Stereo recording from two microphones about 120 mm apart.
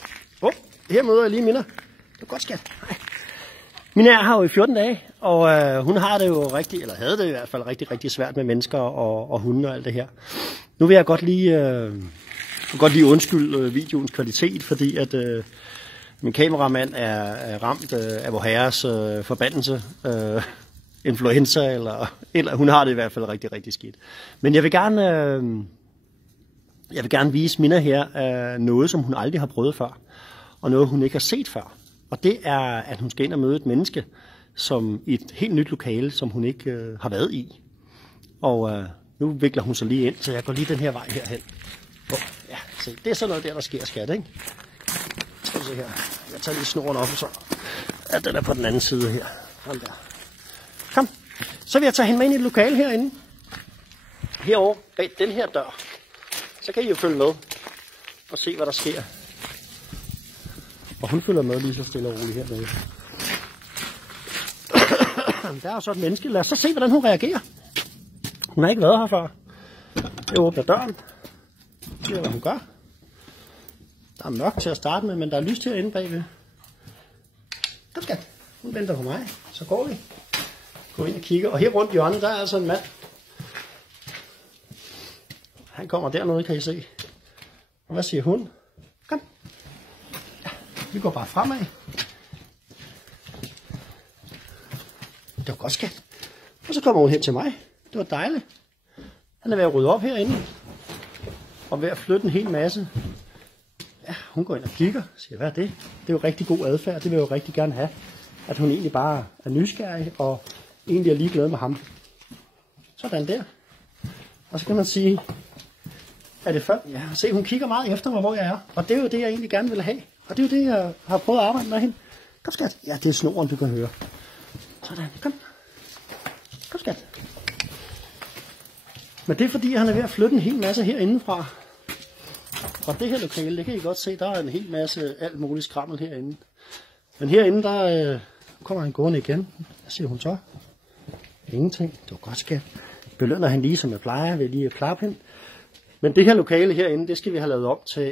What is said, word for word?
Oh, her møder jeg lige Minna. Det er godt, skat. Hej. Minna er her jo i fjorten dage, og øh, hun har det jo rigtig, eller havde det i hvert fald rigtig, rigtig svært med mennesker og, og hunde og alt det her. Nu vil jeg godt lige, øh, godt lige undskylde øh, videoens kvalitet, fordi at øh, min kameramand er, er ramt øh, af vor herres øh, forbandelse, øh, influenza, eller, eller hun har det i hvert fald rigtig, rigtig skidt. Men jeg vil gerne, øh, jeg vil gerne vise Minna her øh, noget, som hun aldrig har prøvet før, og noget, hun ikke har set før. Og det er, at hun skal ind og møde et menneske, som i et helt nyt lokale, som hun ikke øh, har været i. Og øh, nu vikler hun sig lige ind, så jeg går lige den her vej herhen. Oh, ja, se, det er sådan noget der, der sker, skat, ikke? Skal vi se her. Jeg tager lige snoren op, og så ja, den er på den anden side her. Kom der. Kom. Så vil jeg tage hende med ind i et lokale herinde. Herovre bag den her dør. Så kan I jo følge med og se, hvad der sker. Og hun følger med lige så stille og roligt hernede. Der er jo så et menneske. Lad os så se, hvordan hun reagerer. Hun har ikke været her før. Jeg åbner døren. Det er, hvad hun gør. Der er mørkt til at starte med, men der er lyst herinde bagved. Kom, skat. Hun venter på mig. Så går vi. Gå ind og kigger. Og her rundt i hjørnet, der er altså en mand. Han kommer dernede, kan I se. Og hvad siger hun? Kom. Ja, vi går bare fremad. Det var godt, skat. Og så kommer hun hen til mig. Det var dejligt. Han er ved at rydde op herinde. Og ved at flytte en hel masse. Ja, hun går ind og kigger. Siger, hvad er det? Det er jo rigtig god adfærd. Det vil jeg jo rigtig gerne have. At hun egentlig bare er nysgerrig. Og egentlig er ligeglad med ham. Sådan der. Og så kan man sige, er det før? Ja, se, hun kigger meget efter mig, hvor jeg er. Og det er jo det, jeg egentlig gerne vil have. Og det er jo det, jeg har prøvet at arbejde med hende. Kom, skat. Ja, det er snoren, du kan høre. Sådan, kom. Kom, skat. Men det er fordi, han er ved at flytte en hel masse herindefra. Og det her lokale, det kan I godt se, der er en hel masse alt muligt skrammel herinde. Men herinde, der øh, kommer han gående igen. Hvad siger hun så? Ingenting. Det var godt, skat. Belønner han lige, som jeg plejer, ved lige at klappe hende. Men det her lokale herinde, det skal vi have lavet om til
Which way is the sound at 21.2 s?
Centre (ahead or behind).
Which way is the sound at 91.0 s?
5° left (ahead or behind).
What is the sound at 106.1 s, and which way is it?
Speech, 5° left (ahead or behind).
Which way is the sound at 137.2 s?
5° left (ahead or behind).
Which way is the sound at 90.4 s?
15° left (ahead or behind).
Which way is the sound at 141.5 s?
5° left (ahead or behind).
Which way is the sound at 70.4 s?
15° left (ahead or behind).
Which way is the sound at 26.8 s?
Centre (ahead or behind).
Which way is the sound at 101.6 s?
5° left (ahead or behind).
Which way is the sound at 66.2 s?
15° left (ahead or behind).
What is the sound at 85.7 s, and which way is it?
Speech, 5° left (ahead or behind).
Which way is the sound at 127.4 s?
5° right (ahead or behind).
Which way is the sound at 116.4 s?
10° left (ahead or behind).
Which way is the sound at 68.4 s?
15° left (ahead or behind).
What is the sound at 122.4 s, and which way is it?
Speech, 25° left (ahead or behind).